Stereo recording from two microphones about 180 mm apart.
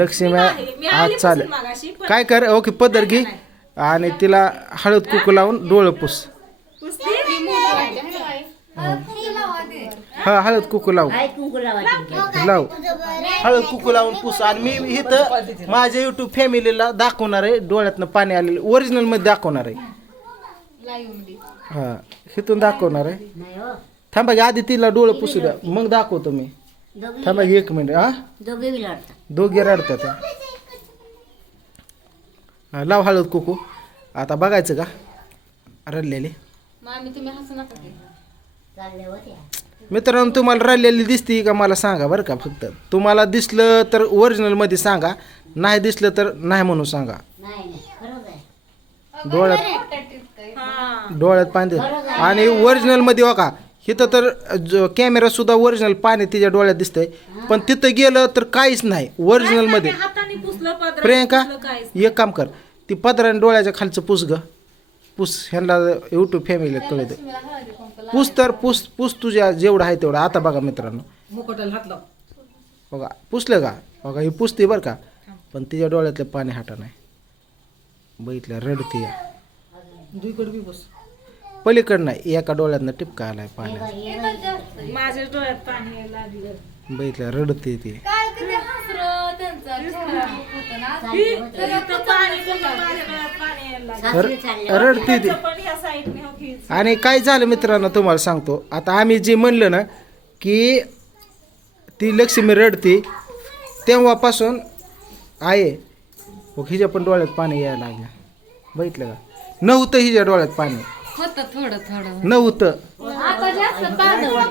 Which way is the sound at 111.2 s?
65° right (ahead or behind).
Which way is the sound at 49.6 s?
35° right (ahead or behind).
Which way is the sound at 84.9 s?
65° right (ahead or behind).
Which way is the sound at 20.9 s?
45° right (ahead or behind).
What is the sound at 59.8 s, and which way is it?
A woman's voice, 70° right (ahead or behind).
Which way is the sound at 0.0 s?
5° right (ahead or behind).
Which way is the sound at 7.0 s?
35° right (ahead or behind).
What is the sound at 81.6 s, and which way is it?
Speech, centre (ahead or behind).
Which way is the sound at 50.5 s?
65° right (ahead or behind).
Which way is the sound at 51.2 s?
Centre (ahead or behind).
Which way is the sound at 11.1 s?
60° left (ahead or behind).